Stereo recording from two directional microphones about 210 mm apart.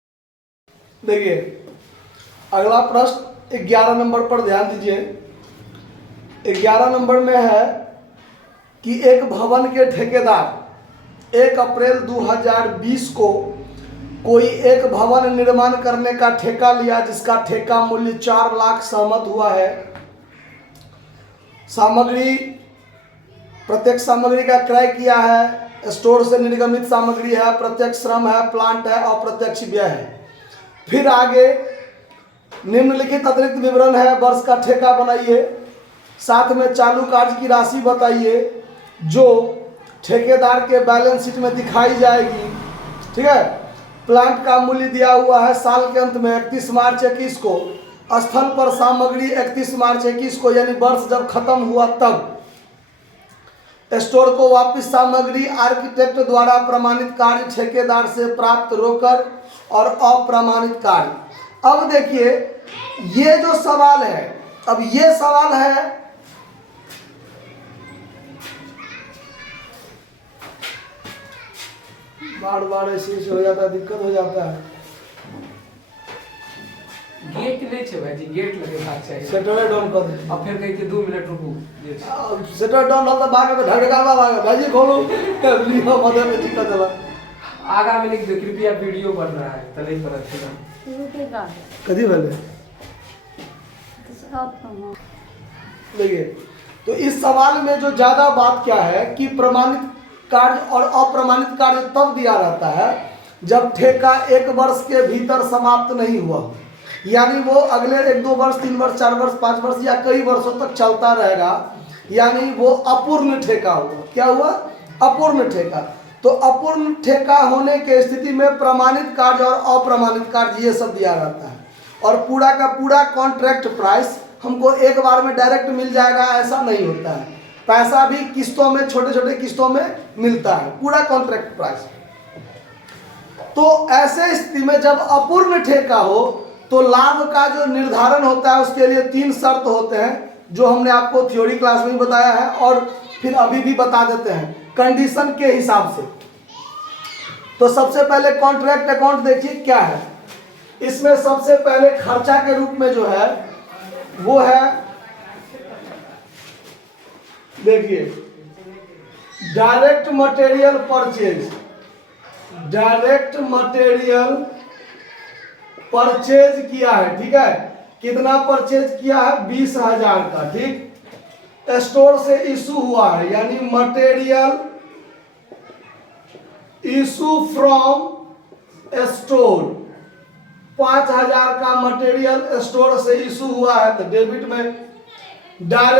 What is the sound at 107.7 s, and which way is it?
Speech, 15° right (ahead or behind).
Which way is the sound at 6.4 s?
20° right (ahead or behind).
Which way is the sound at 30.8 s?
20° right (ahead or behind).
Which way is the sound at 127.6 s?
20° right (ahead or behind).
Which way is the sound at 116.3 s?
20° right (ahead or behind).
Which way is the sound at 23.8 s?
15° right (ahead or behind).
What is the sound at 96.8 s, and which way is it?
Speech, 20° right (ahead or behind).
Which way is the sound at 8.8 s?
15° right (ahead or behind).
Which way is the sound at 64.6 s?
15° right (ahead or behind).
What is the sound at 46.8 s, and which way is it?
Speech, 20° right (ahead or behind).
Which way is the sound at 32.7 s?
20° right (ahead or behind).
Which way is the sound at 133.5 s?
20° right (ahead or behind).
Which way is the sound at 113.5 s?
25° right (ahead or behind).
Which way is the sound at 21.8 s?
20° right (ahead or behind).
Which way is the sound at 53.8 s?
20° right (ahead or behind).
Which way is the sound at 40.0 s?
20° right (ahead or behind).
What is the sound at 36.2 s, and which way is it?
Speech, 20° right (ahead or behind).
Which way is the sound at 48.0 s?
15° right (ahead or behind).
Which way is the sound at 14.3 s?
20° right (ahead or behind).